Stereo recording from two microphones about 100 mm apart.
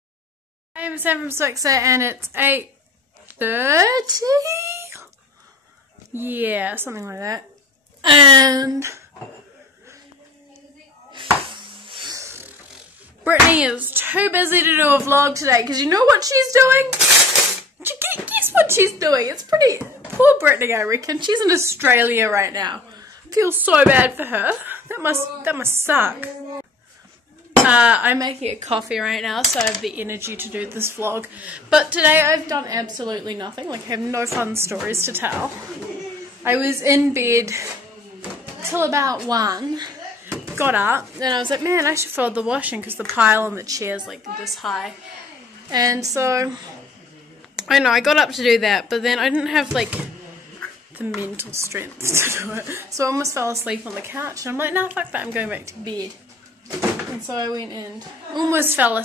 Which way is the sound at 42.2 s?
15° right (ahead or behind).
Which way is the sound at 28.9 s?
5° right (ahead or behind).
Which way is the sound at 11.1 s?
55° right (ahead or behind).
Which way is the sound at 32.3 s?
35° right (ahead or behind).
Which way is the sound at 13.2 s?
15° right (ahead or behind).